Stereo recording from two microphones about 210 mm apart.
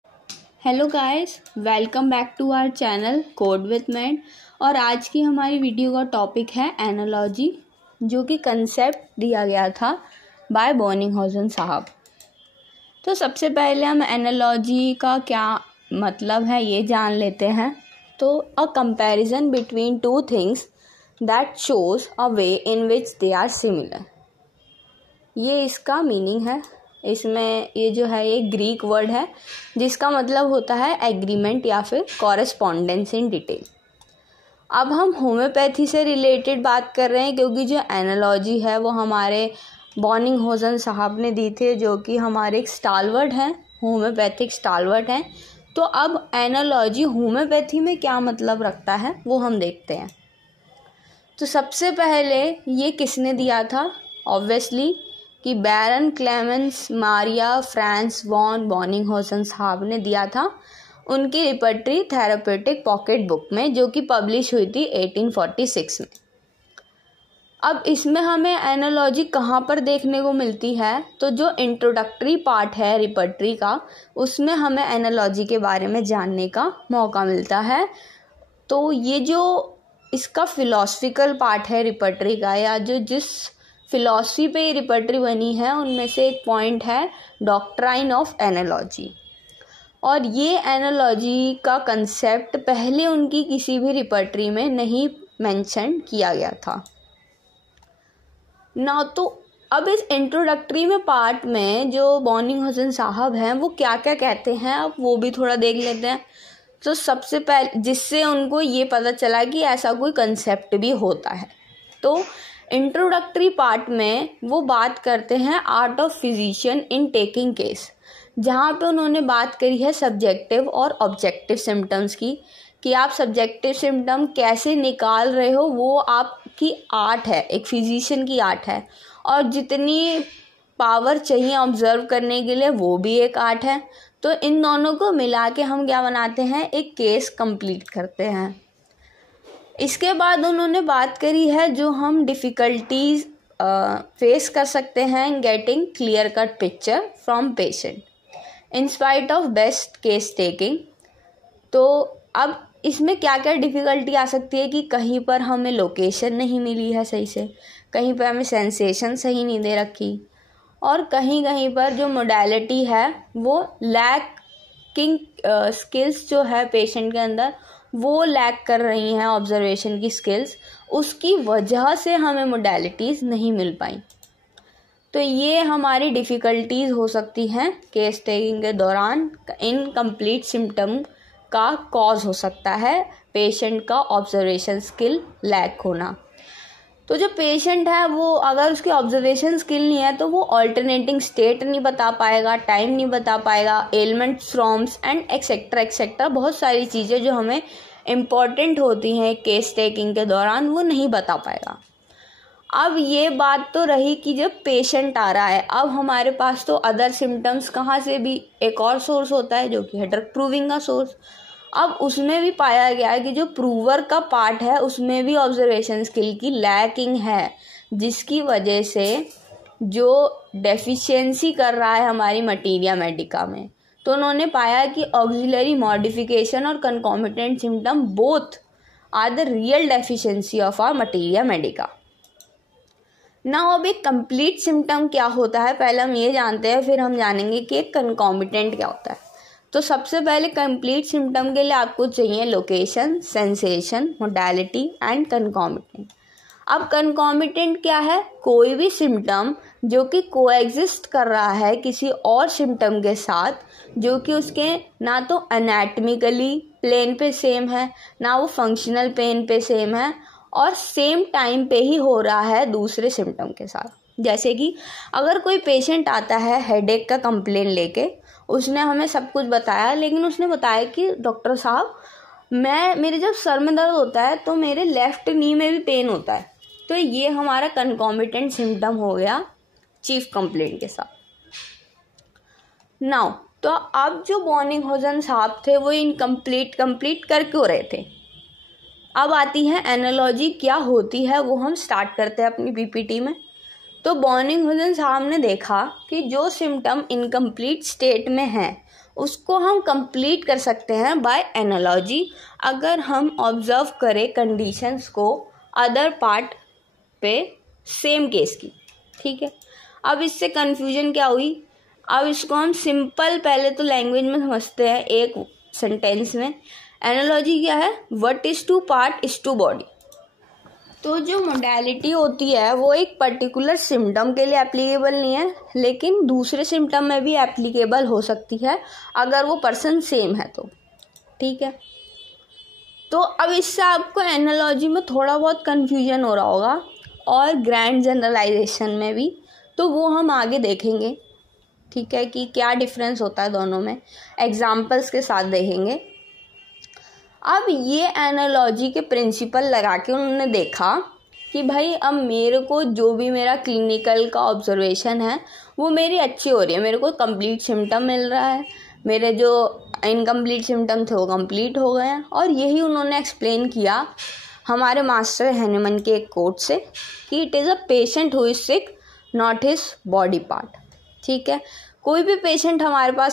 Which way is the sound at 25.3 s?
10° left (ahead or behind).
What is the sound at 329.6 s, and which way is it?
A woman's voice, centre (ahead or behind).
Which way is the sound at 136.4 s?
15° right (ahead or behind).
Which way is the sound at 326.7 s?
Centre (ahead or behind).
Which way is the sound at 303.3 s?
Centre (ahead or behind).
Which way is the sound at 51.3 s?
Centre (ahead or behind).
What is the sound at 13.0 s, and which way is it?
A woman's voice, centre (ahead or behind).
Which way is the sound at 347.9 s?
20° right (ahead or behind).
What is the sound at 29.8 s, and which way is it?
A woman's voice, 15° right (ahead or behind).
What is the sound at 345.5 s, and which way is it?
A woman's voice, 15° right (ahead or behind).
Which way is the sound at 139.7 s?
Centre (ahead or behind).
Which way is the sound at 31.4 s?
20° right (ahead or behind).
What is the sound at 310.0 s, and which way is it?
A woman's voice, 5° left (ahead or behind).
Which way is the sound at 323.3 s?
10° right (ahead or behind).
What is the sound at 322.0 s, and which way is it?
A woman's voice, 20° left (ahead or behind).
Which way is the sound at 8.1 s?
10° left (ahead or behind).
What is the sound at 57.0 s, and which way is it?
Speech, 15° right (ahead or behind).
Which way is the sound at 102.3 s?
25° right (ahead or behind).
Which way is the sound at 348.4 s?
5° right (ahead or behind).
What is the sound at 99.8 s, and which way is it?
A woman's voice, 25° right (ahead or behind).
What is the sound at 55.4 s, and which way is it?
Speech, 20° right (ahead or behind).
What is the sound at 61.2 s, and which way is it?
A woman's voice, 20° right (ahead or behind).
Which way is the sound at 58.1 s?
Centre (ahead or behind).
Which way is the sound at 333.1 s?
Centre (ahead or behind).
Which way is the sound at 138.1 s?
10° right (ahead or behind).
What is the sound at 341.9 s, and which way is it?
A woman's voice, 15° right (ahead or behind).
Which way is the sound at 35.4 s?
15° right (ahead or behind).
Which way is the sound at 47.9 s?
15° left (ahead or behind).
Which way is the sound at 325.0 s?
10° left (ahead or behind).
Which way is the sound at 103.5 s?
Centre (ahead or behind).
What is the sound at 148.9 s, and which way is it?
A woman's voice, 5° right (ahead or behind).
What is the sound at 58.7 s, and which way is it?
Speech, 15° right (ahead or behind).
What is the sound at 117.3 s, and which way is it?
A woman's voice, centre (ahead or behind).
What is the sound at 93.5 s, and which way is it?
A woman's voice, 25° right (ahead or behind).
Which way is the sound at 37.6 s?
20° right (ahead or behind).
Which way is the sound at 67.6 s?
20° right (ahead or behind).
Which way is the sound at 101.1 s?
25° right (ahead or behind).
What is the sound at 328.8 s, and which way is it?
A woman's voice, 15° right (ahead or behind).